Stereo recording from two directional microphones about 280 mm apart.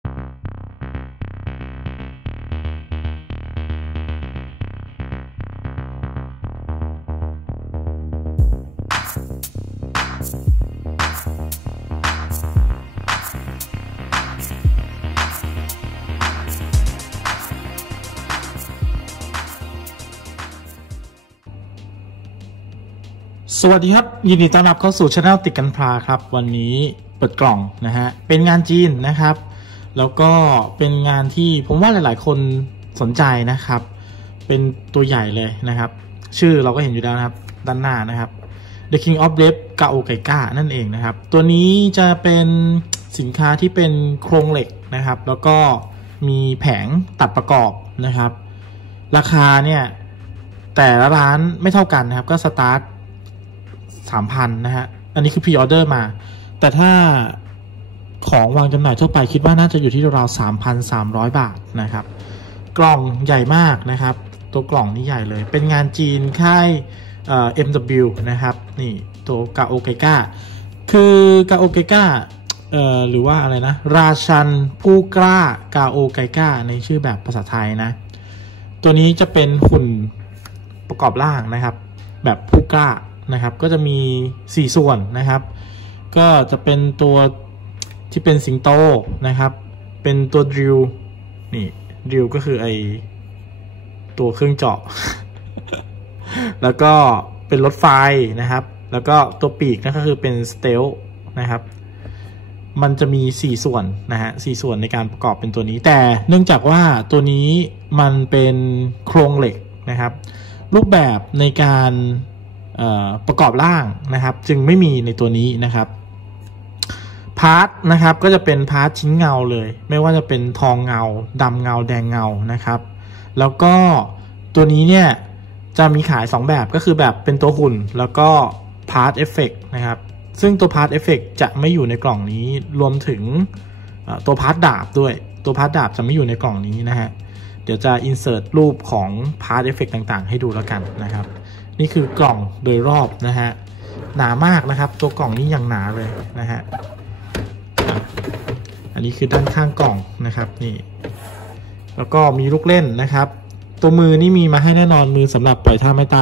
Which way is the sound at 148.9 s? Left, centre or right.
Centre.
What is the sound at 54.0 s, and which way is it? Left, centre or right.
A man's voice, centre.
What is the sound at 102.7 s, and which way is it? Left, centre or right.
Speech, centre.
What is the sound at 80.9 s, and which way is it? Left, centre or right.
A man's voice, centre.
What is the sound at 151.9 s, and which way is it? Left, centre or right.
Speech, centre.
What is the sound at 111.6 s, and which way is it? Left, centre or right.
Speech, centre.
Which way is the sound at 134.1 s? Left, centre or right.
Centre.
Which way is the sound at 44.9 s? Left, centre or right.
Centre.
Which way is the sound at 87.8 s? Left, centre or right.
Centre.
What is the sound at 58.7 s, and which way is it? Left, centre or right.
A man's voice, centre.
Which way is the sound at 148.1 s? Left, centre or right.
Centre.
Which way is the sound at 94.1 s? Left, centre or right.
Centre.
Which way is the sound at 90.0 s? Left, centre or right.
Centre.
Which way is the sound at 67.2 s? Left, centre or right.
Centre.